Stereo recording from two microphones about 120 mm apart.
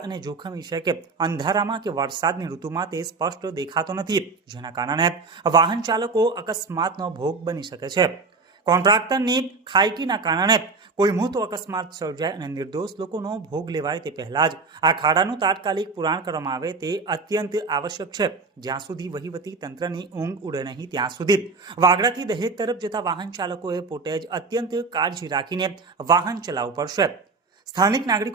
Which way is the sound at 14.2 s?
40° right (ahead or behind).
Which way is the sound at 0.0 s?
35° right (ahead or behind).